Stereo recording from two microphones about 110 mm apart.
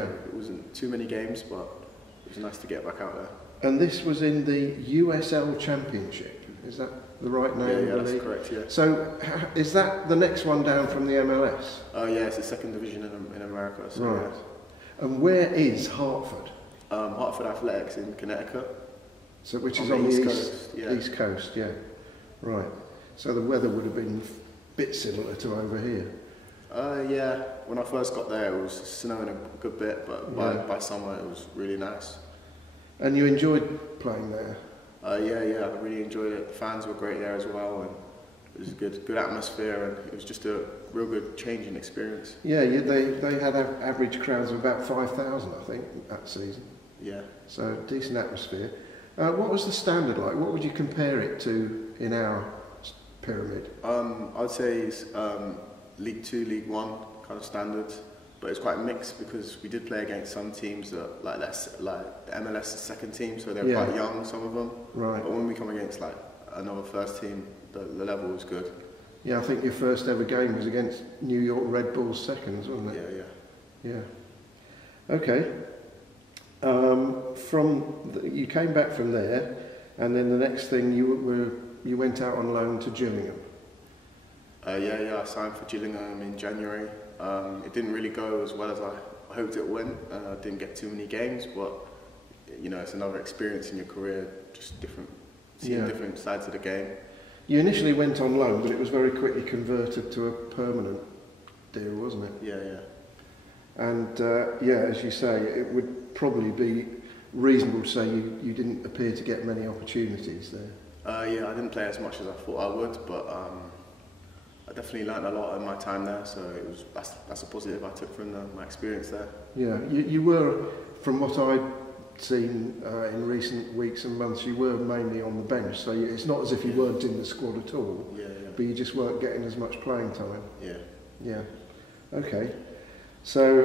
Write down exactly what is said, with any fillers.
It wasn't too many games, but it was nice to get back out there. And this was in the U S L Championship, is that the right name? Yeah, yeah, that's correct, yeah. So, is that the next one down from the M L S? Oh uh, yeah, it's the second division in, in America. So right. Yeah. And where is Hartford? Um, Hartford Athletics in Connecticut. So, which on is on the East Coast, yeah. East Coast, yeah. Right. So the weather would have been a bit similar to over here. Uh, yeah. When I first got there, it was snowing a good bit, but by, yeah. by summer it was really nice. And you enjoyed playing there? Uh, yeah, yeah. I really enjoyed it. The fans were great there as well, and it was a good, good atmosphere, and it was just a real good changing experience. Yeah, yeah they they had average crowds of about five thousand, I think, that season. Yeah. So decent atmosphere. Uh, what was the standard like? What would you compare it to in our pyramid? Um, I'd say it's um, League Two, League One kind of standards, but it's quite mixed because we did play against some teams that like that's like the M L S second team, so they're yeah. quite young, some of them. Right. But when we come against like another first team, the, the level was good. Yeah, I think your first ever game was against New York Red Bulls seconds, wasn't it? Yeah, yeah. Yeah. Okay. Um, from the, you came back from there, and then the next thing you were you went out on loan to Gillingham. Uh, yeah, yeah. I signed for Gillingham in January. Um, it didn't really go as well as I hoped it went. Uh, I didn't get too many games, but you know, it's another experience in your career, just different, seeing yeah. different sides of the game. You initially went on loan, but it was very quickly converted to a permanent deal, wasn't it? Yeah, yeah. And uh, yeah, as you say, it would probably be reasonable to say you, you didn't appear to get many opportunities there. Uh, yeah, I didn't play as much as I thought I would, but um, I definitely learned a lot in my time there, so it was that's, that's a positive I took from the, my experience there. Yeah, you, you were, from what I'd seen uh, in recent weeks and months, you were mainly on the bench, so you, it's not as if you weren't in the squad at all, yeah, yeah. but you just weren't getting as much playing time. Yeah. Yeah, okay. So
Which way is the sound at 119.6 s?
40° right (ahead or behind).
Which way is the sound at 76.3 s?
40° right (ahead or behind).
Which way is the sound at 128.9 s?
55° right (ahead or behind).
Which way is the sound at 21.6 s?
50° right (ahead or behind).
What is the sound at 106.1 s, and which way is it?
A man's voice, 40° right (ahead or behind).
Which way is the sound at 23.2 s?
55° right (ahead or behind).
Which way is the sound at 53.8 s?
5° left (ahead or behind).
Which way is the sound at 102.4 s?
5° left (ahead or behind).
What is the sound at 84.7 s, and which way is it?
A man's voice, 5° left (ahead or behind).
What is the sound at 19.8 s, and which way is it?
A man's voice, 5° left (ahead or behind).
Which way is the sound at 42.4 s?
40° right (ahead or behind).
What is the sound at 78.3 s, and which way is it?
A man's voice, 40° right (ahead or behind).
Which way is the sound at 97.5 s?
40° right (ahead or behind).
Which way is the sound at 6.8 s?
50° right (ahead or behind).